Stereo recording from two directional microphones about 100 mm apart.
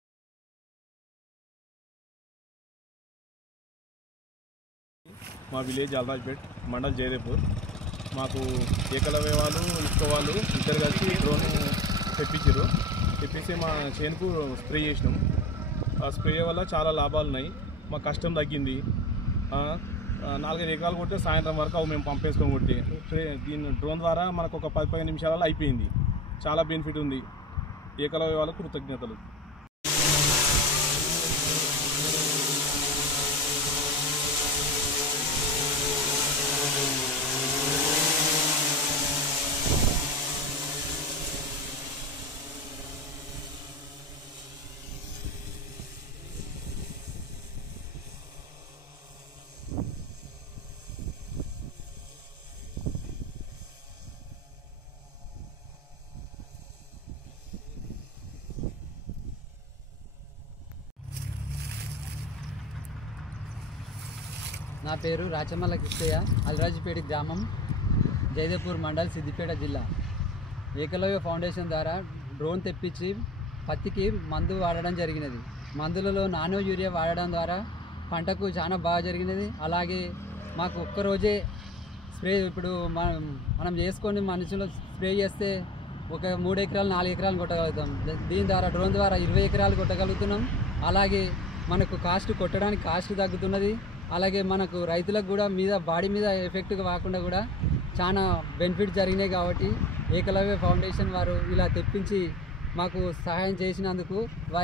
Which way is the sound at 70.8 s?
50° left (ahead or behind).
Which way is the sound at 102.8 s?
50° left (ahead or behind).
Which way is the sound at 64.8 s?
45° left (ahead or behind).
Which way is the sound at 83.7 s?
55° left (ahead or behind).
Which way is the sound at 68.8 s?
55° left (ahead or behind).